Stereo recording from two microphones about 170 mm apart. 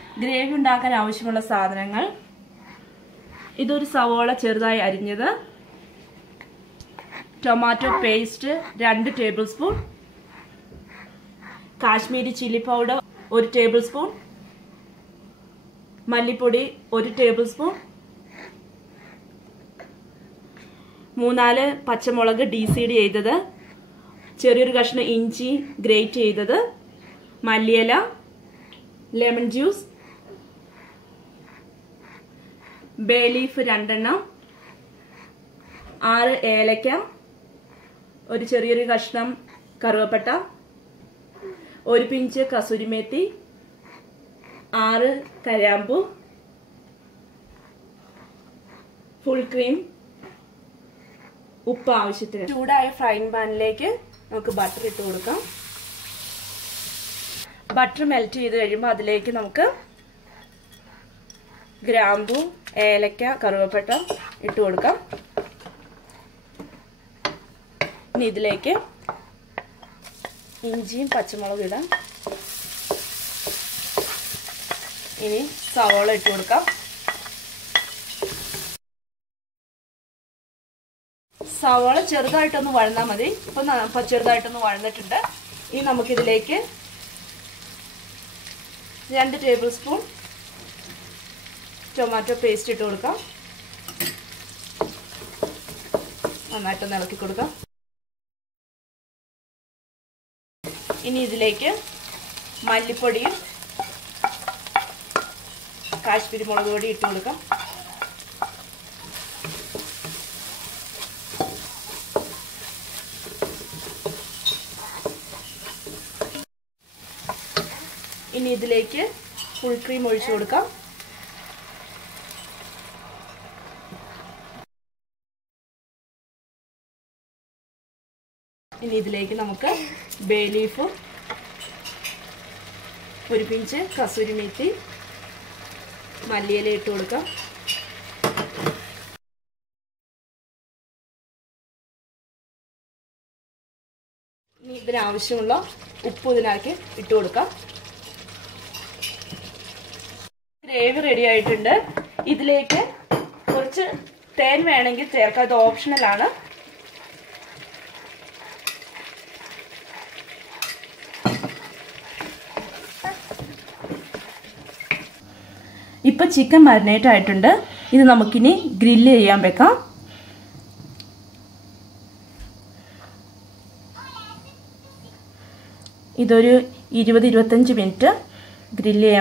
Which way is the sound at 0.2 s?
5° right (ahead or behind).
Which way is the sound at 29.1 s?
20° left (ahead or behind).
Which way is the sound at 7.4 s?
5° left (ahead or behind).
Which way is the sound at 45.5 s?
20° left (ahead or behind).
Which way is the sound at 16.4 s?
20° right (ahead or behind).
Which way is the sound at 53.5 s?
55° left (ahead or behind).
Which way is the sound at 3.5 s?
Centre (ahead or behind).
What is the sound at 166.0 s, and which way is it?
A woman's voice, 20° right (ahead or behind).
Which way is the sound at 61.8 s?
60° left (ahead or behind).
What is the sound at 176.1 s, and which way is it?
Speech, 10° right (ahead or behind).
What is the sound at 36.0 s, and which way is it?
Speech, 20° left (ahead or behind).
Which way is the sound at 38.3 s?
15° left (ahead or behind).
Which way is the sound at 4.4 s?
10° left (ahead or behind).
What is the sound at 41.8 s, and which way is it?
Speech, 25° left (ahead or behind).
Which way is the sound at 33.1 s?
20° left (ahead or behind).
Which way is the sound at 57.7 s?
65° left (ahead or behind).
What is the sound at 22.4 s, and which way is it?
A woman's voice, 5° left (ahead or behind).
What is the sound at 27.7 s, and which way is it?
A woman's voice, 5° left (ahead or behind).